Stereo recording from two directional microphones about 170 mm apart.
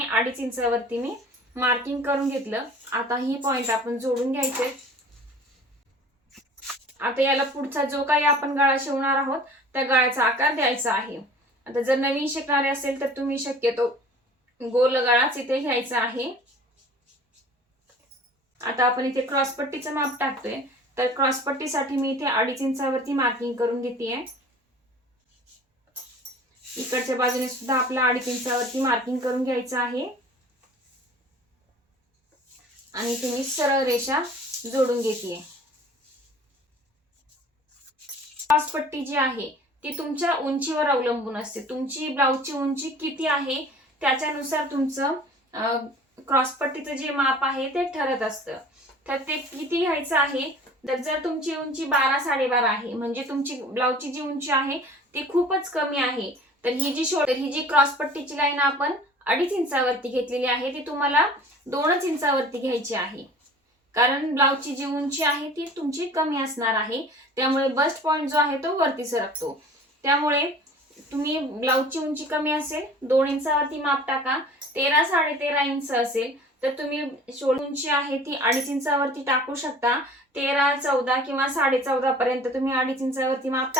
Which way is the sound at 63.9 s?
15° right (ahead or behind).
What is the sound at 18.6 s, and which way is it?
Speech, 20° right (ahead or behind).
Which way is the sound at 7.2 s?
10° right (ahead or behind).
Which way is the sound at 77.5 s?
10° right (ahead or behind).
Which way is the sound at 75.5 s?
10° right (ahead or behind).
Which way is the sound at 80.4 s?
5° right (ahead or behind).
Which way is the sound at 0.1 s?
10° right (ahead or behind).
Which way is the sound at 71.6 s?
15° right (ahead or behind).